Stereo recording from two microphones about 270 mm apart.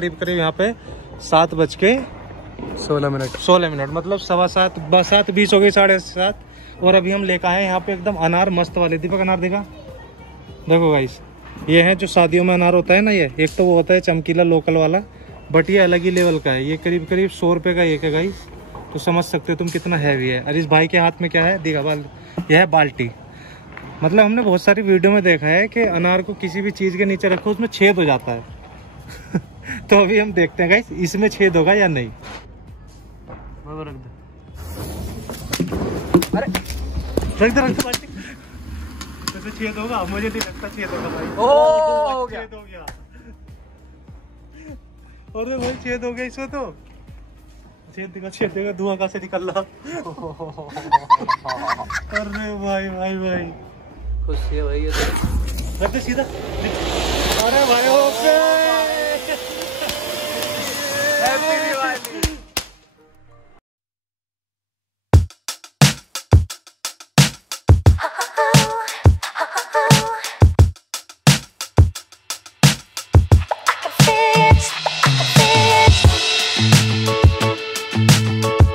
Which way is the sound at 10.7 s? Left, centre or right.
Right.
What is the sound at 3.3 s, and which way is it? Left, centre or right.
Speech, right.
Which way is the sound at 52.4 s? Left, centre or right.
Centre.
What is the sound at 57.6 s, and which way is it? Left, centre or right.
Speech, right.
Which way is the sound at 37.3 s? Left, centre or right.
Centre.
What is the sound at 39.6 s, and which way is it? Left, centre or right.
Speech, centre.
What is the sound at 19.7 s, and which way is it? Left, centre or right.
Speech, right.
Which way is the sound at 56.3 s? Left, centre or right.
Centre.